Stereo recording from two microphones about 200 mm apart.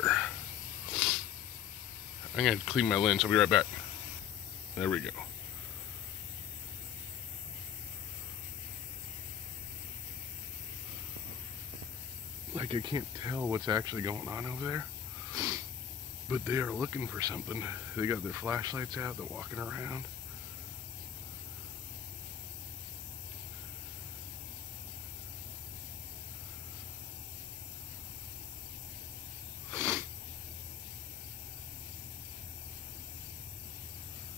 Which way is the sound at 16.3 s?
15° right (ahead or behind).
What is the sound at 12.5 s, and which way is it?
Speech, 25° right (ahead or behind).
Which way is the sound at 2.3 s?
Centre (ahead or behind).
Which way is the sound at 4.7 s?
5° left (ahead or behind).